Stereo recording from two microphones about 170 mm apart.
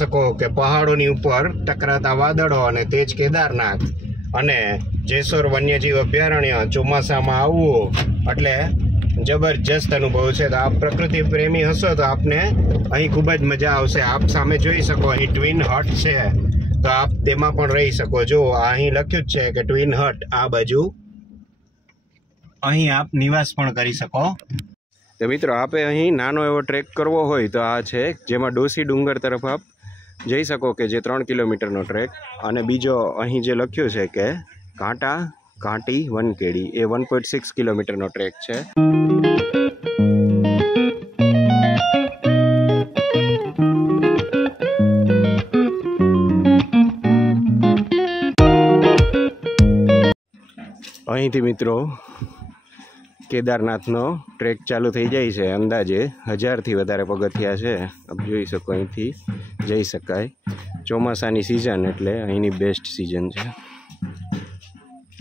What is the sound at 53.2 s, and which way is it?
Speech, 10° left (ahead or behind).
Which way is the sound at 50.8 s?
10° left (ahead or behind).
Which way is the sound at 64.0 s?
25° left (ahead or behind).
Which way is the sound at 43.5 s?
Centre (ahead or behind).